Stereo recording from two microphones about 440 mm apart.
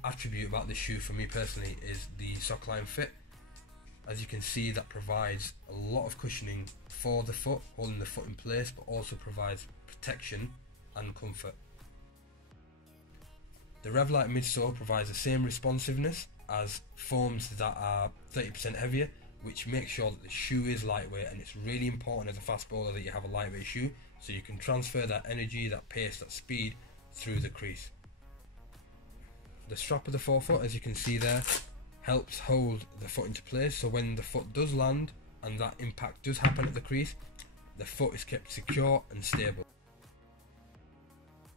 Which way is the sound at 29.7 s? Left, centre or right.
Left.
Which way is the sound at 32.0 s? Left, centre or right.
Centre.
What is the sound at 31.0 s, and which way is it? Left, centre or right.
Speech, left.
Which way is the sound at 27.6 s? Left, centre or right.
Centre.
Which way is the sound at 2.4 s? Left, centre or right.
Left.